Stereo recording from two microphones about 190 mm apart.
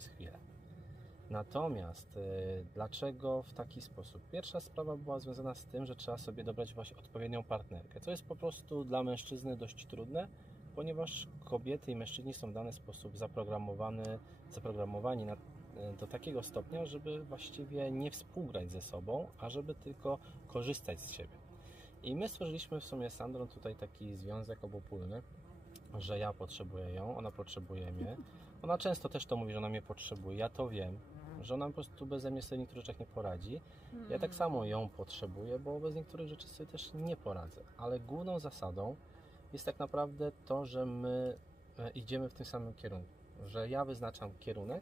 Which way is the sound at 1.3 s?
5° right (ahead or behind).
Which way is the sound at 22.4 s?
5° right (ahead or behind).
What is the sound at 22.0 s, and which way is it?
Speech, 5° right (ahead or behind).